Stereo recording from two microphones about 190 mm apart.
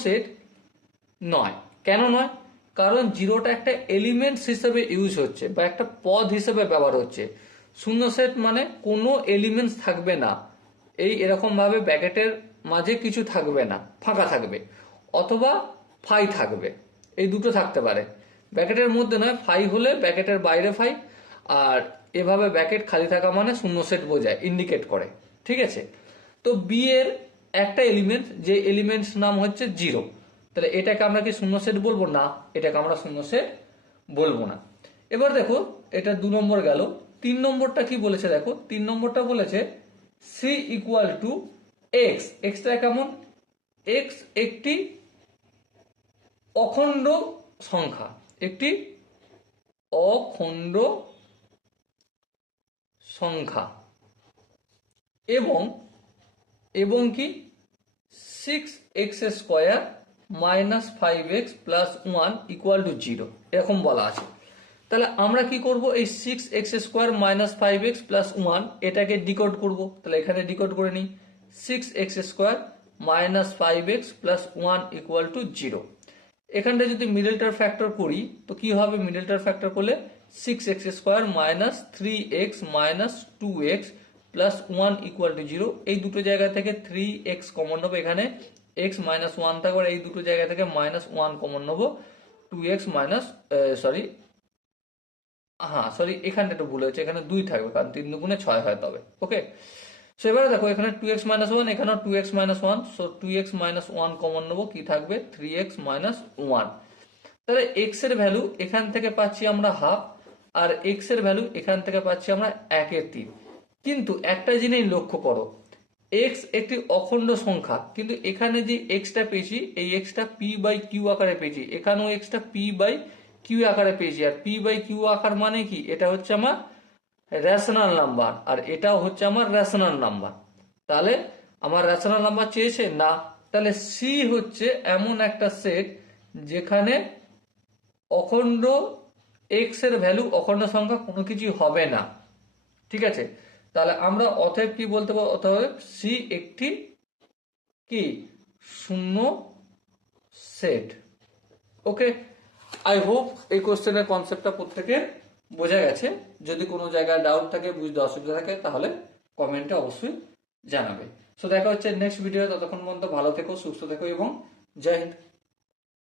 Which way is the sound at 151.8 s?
45° left (ahead or behind).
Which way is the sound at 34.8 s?
55° left (ahead or behind).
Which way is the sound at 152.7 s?
25° left (ahead or behind).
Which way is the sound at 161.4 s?
45° left (ahead or behind).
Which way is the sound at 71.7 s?
45° left (ahead or behind).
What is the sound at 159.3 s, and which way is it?
Speech, 45° left (ahead or behind).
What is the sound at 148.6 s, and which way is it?
Speech, 50° left (ahead or behind).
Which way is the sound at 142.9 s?
50° left (ahead or behind).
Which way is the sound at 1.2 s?
45° left (ahead or behind).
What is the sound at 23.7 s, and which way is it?
A man's voice, 50° left (ahead or behind).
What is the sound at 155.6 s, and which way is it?
A man's voice, 45° left (ahead or behind).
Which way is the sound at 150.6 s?
45° left (ahead or behind).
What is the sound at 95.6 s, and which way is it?
Speech, 45° left (ahead or behind).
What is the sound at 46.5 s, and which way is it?
Speech, 55° left (ahead or behind).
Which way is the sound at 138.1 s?
50° left (ahead or behind).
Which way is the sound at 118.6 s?
40° left (ahead or behind).